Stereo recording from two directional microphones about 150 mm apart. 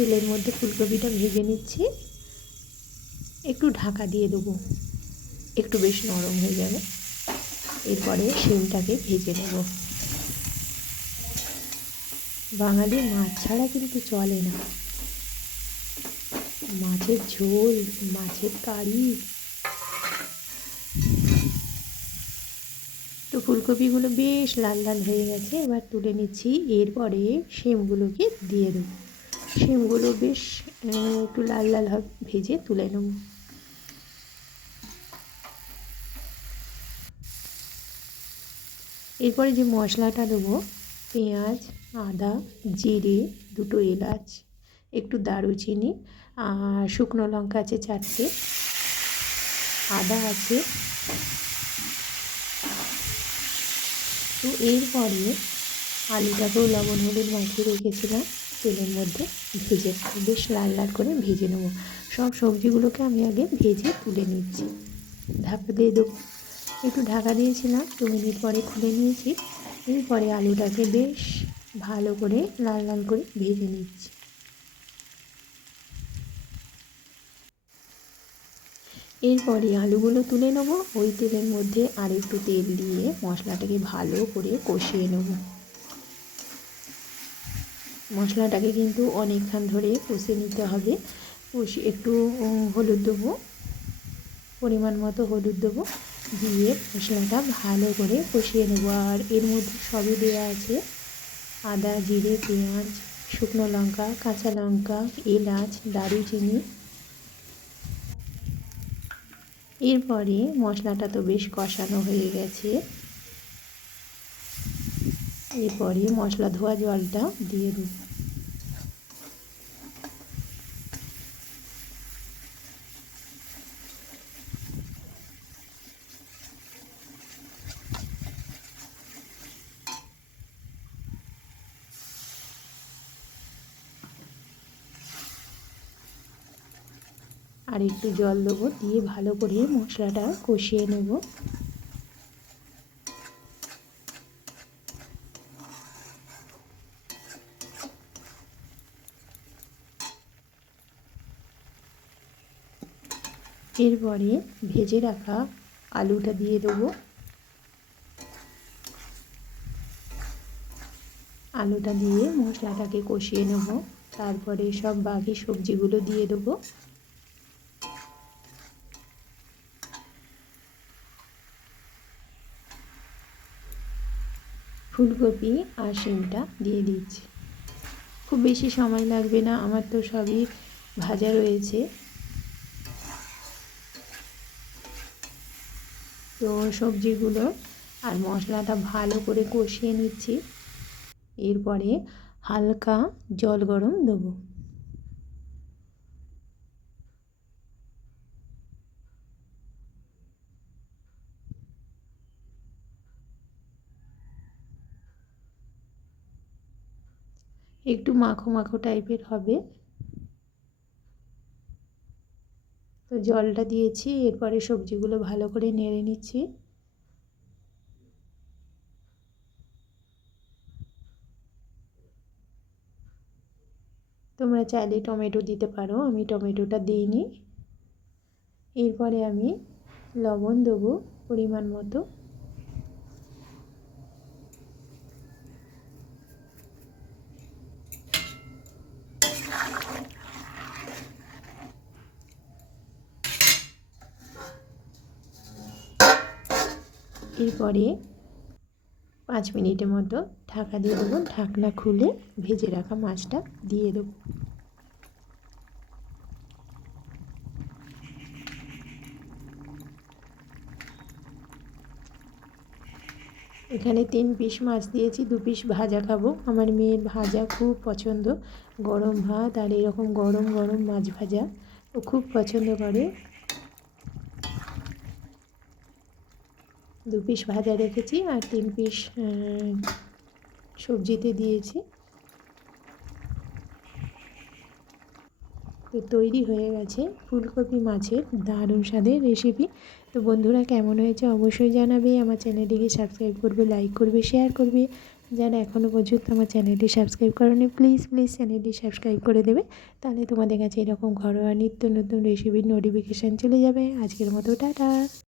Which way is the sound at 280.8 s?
25° left (ahead or behind).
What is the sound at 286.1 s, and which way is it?
Speech, 30° left (ahead or behind).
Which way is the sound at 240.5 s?
5° right (ahead or behind).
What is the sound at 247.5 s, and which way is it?
Speech, 35° left (ahead or behind).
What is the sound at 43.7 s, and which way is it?
A woman's voice, 30° left (ahead or behind).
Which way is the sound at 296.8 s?
70° left (ahead or behind).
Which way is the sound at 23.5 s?
35° left (ahead or behind).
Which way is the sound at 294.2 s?
50° left (ahead or behind).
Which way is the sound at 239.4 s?
5° left (ahead or behind).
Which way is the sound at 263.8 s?
30° left (ahead or behind).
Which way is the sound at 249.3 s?
30° left (ahead or behind).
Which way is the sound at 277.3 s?
25° left (ahead or behind).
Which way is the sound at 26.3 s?
30° left (ahead or behind).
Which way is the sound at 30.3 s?
25° left (ahead or behind).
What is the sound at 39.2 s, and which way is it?
A woman's voice, 35° left (ahead or behind).